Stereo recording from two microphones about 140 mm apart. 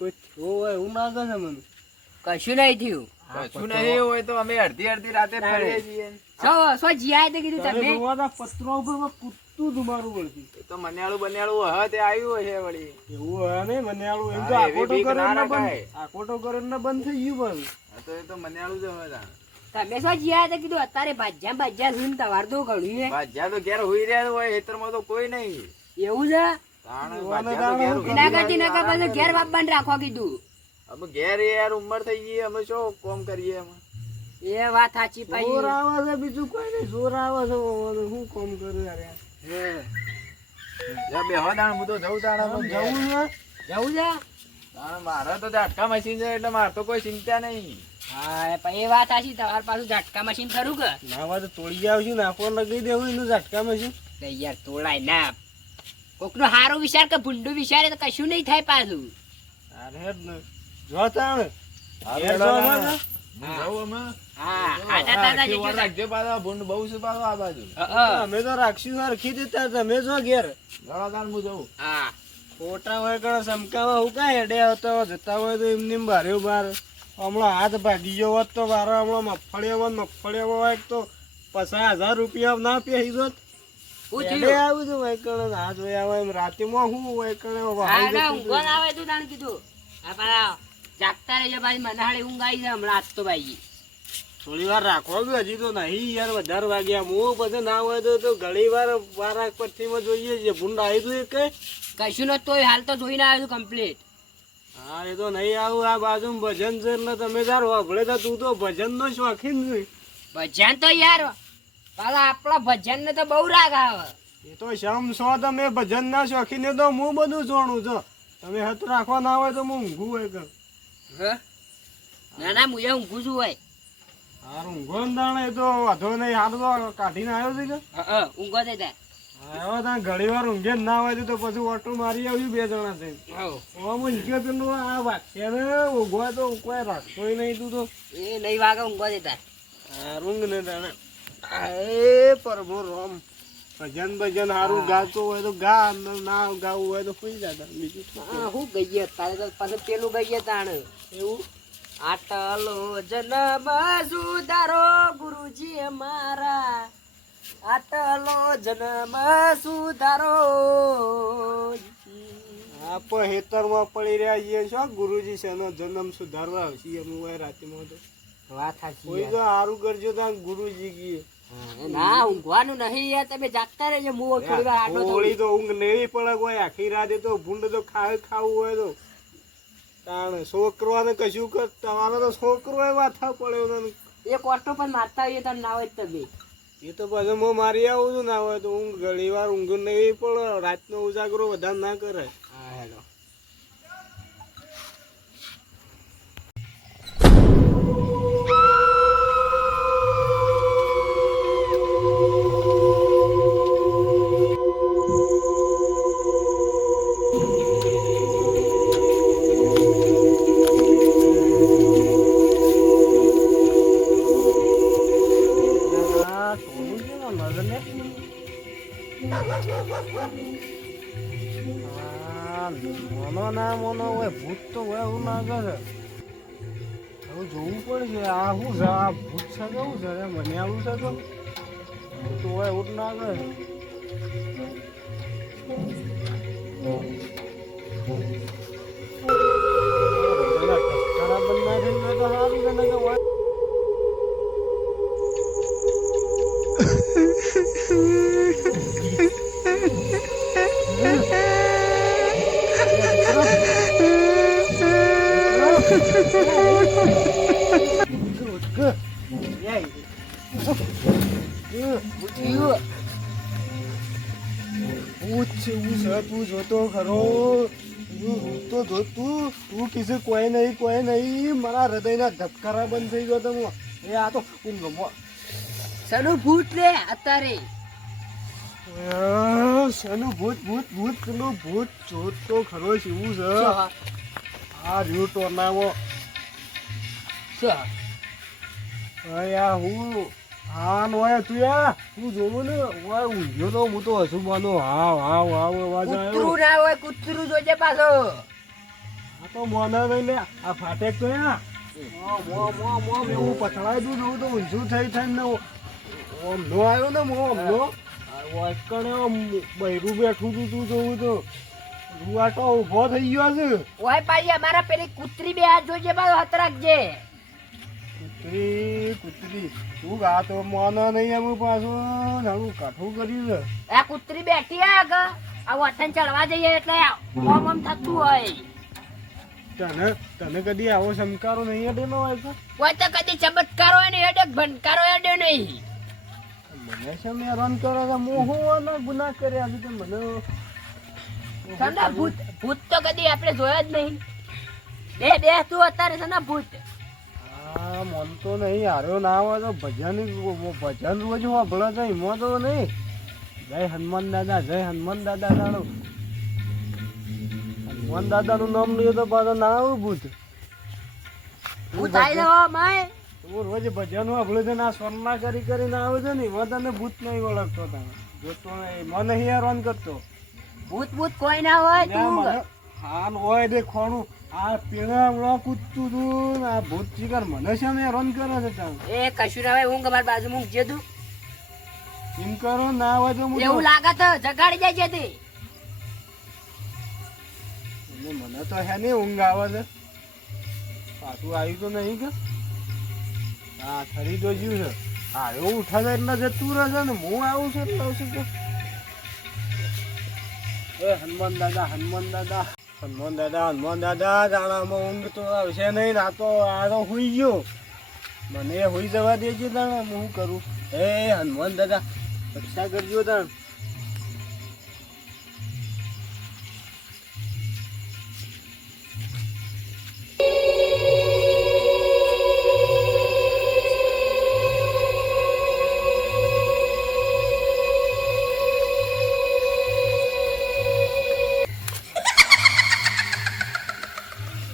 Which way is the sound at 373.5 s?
85° right.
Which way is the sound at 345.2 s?
Centre (ahead or behind).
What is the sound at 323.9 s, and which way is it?
Speech, centre (ahead or behind).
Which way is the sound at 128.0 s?
30° right (ahead or behind).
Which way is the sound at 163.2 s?
65° right (ahead or behind).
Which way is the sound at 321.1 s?
75° right (ahead or behind).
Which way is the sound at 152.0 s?
25° right (ahead or behind).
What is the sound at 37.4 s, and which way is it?
Speech, 30° right (ahead or behind).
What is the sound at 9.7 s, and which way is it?
Speech, 15° right (ahead or behind).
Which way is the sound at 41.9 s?
10° right (ahead or behind).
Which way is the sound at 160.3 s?
20° right (ahead or behind).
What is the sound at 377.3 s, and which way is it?
Speech, 15° right (ahead or behind).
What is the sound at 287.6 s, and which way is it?
Speech, 65° right (ahead or behind).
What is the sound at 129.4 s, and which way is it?
Speech, 10° right (ahead or behind).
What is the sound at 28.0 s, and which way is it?
A woman's voice, 15° right (ahead or behind).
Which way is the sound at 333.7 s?
45° right (ahead or behind).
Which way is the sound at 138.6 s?
20° right (ahead or behind).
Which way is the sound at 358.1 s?
20° right (ahead or behind).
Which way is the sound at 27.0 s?
10° left (ahead or behind).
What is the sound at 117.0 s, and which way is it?
Speech, 15° right (ahead or behind).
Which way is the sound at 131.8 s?
5° right (ahead or behind).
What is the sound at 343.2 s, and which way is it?
A woman's voice, 35° right (ahead or behind).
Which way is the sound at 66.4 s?
15° right (ahead or behind).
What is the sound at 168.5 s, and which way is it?
Speech, 25° right (ahead or behind).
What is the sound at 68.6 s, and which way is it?
Speech, 10° left (ahead or behind).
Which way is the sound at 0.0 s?
20° right (ahead or behind).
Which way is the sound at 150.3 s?
15° right (ahead or behind).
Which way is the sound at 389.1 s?
20° right (ahead or behind).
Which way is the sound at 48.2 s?
10° right (ahead or behind).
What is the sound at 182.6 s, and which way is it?
Speech, 65° right (ahead or behind).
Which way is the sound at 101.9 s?
35° right (ahead or behind).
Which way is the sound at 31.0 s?
5° left (ahead or behind).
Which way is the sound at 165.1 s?
70° right (ahead or behind).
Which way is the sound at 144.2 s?
25° right (ahead or behind).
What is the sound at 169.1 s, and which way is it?
Speech, 45° right (ahead or behind).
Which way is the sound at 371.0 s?
15° right (ahead or behind).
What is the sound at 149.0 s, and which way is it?
Male singing, 20° right (ahead or behind).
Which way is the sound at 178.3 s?
45° right (ahead or behind).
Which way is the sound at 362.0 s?
5° right (ahead or behind).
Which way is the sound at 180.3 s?
40° right (ahead or behind).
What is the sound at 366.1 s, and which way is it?
Speech, 25° right (ahead or behind).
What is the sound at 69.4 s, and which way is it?
Speech, 5° left (ahead or behind).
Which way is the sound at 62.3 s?
15° left (ahead or behind).